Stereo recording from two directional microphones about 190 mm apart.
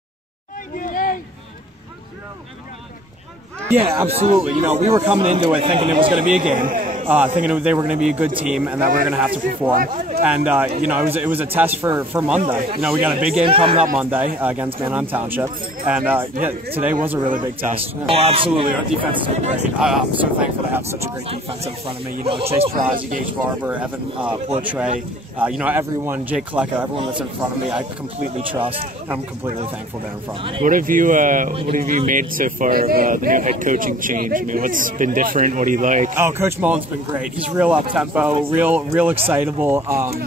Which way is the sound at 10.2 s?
5° right (ahead or behind).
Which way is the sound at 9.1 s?
5° right (ahead or behind).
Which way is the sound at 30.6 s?
45° right (ahead or behind).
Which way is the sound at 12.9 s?
25° right (ahead or behind).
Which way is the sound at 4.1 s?
35° right (ahead or behind).